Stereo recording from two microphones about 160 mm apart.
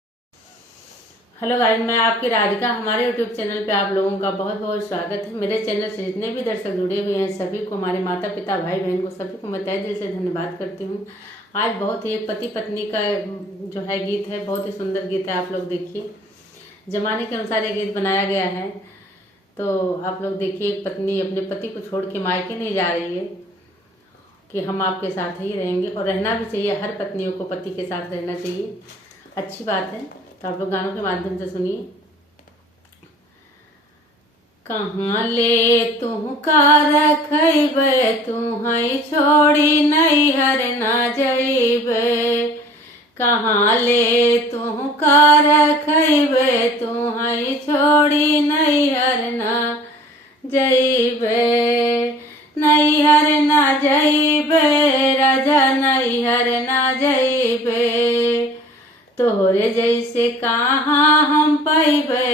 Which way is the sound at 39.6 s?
20° left (ahead or behind).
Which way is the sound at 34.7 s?
15° left (ahead or behind).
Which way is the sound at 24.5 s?
15° left (ahead or behind).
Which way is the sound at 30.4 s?
15° left (ahead or behind).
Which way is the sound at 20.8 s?
15° left (ahead or behind).